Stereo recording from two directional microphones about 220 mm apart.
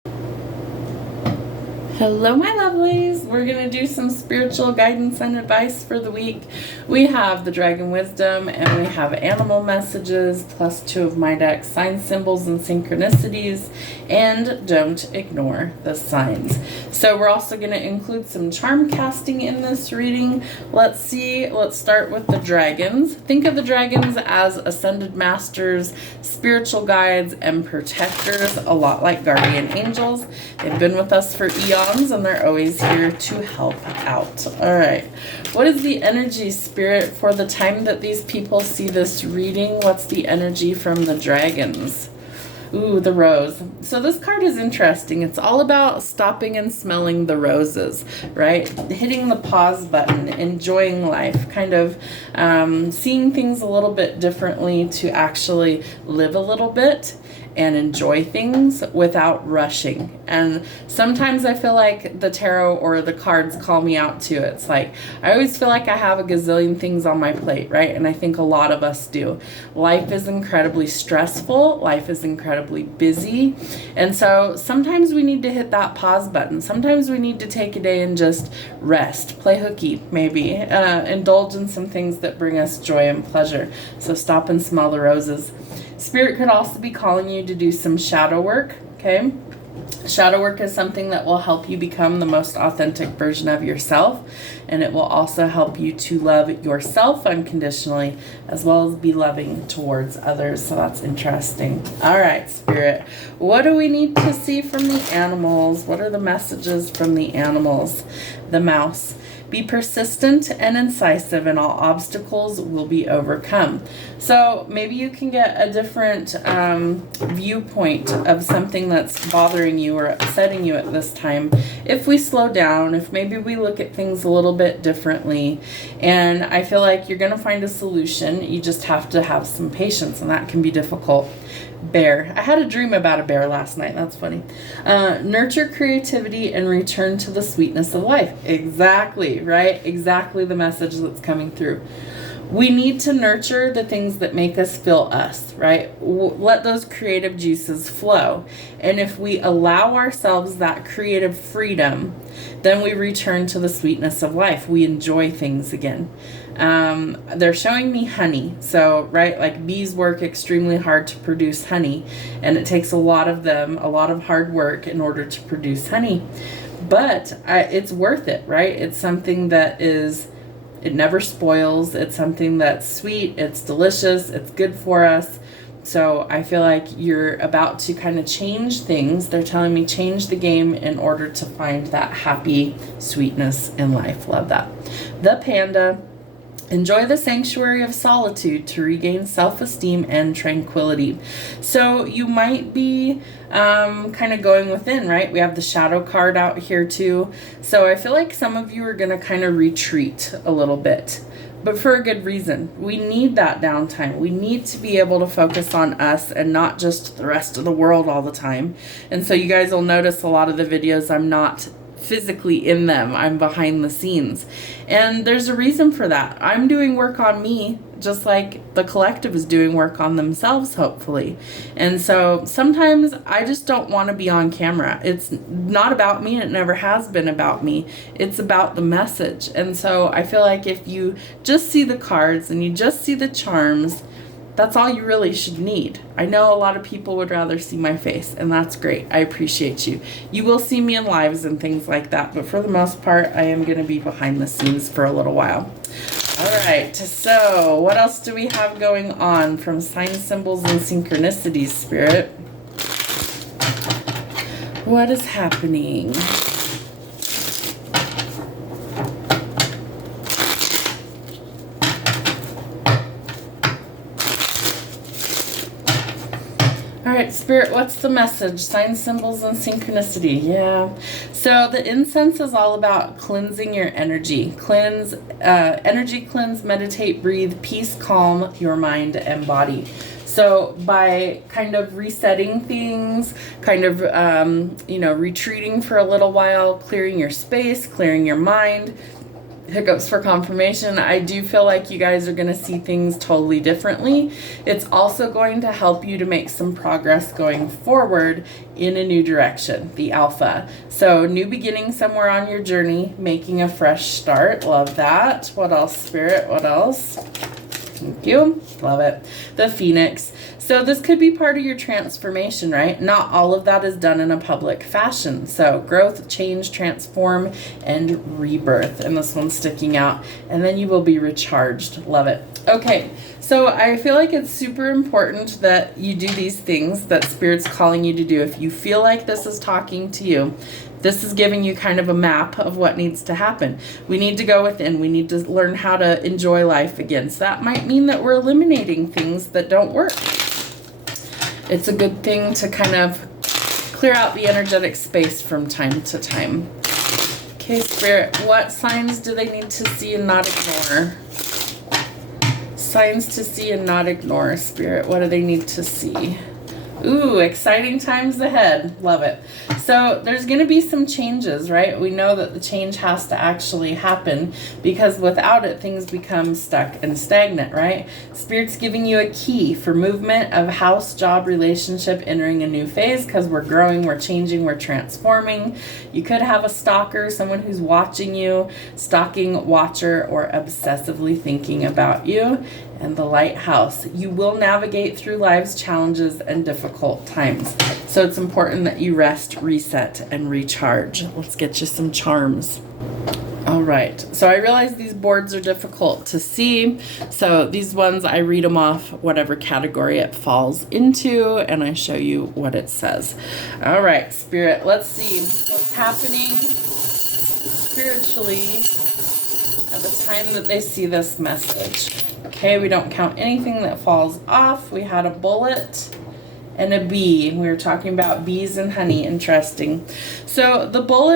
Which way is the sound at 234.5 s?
45° right (ahead or behind).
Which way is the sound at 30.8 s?
50° right (ahead or behind).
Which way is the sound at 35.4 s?
35° right (ahead or behind).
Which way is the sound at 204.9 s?
45° right (ahead or behind).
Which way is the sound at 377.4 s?
50° right (ahead or behind).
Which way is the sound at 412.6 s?
55° right (ahead or behind).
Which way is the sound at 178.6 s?
55° right (ahead or behind).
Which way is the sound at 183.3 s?
50° right (ahead or behind).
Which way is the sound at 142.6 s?
50° right (ahead or behind).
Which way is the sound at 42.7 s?
50° right (ahead or behind).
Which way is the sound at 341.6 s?
50° right (ahead or behind).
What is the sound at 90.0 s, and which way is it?
A woman's voice, 50° right (ahead or behind).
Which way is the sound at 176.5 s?
50° right (ahead or behind).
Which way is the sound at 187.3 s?
50° right (ahead or behind).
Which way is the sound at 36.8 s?
50° right (ahead or behind).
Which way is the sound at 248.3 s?
50° right (ahead or behind).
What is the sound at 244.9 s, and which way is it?
Speech, 45° right (ahead or behind).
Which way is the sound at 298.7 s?
50° right (ahead or behind).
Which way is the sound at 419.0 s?
45° right (ahead or behind).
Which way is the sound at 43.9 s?
50° right (ahead or behind).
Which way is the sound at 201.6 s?
50° right (ahead or behind).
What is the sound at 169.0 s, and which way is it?
Speech, 50° right (ahead or behind).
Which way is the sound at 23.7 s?
50° right (ahead or behind).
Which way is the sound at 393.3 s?
45° right (ahead or behind).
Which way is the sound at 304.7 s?
50° right (ahead or behind).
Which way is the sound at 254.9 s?
50° right (ahead or behind).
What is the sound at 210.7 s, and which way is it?
A woman's voice, 45° right (ahead or behind).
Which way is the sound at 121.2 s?
50° right (ahead or behind).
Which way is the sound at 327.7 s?
45° right (ahead or behind).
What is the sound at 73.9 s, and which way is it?
A woman's voice, 50° right (ahead or behind).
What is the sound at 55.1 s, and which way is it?
A woman's voice, 45° right (ahead or behind).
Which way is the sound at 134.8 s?
50° right (ahead or behind).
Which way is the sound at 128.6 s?
50° right (ahead or behind).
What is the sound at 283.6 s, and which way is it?
Speech, 55° right (ahead or behind).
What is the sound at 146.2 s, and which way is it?
Speech, 50° right (ahead or behind).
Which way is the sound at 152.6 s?
50° right (ahead or behind).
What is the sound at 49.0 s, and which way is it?
A woman's voice, 50° right (ahead or behind).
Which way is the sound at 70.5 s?
50° right (ahead or behind).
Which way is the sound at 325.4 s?
45° right (ahead or behind).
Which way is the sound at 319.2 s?
50° right (ahead or behind).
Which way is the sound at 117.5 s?
50° right (ahead or behind).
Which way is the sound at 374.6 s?
55° right (ahead or behind).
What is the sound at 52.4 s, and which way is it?
A woman's voice, 50° right (ahead or behind).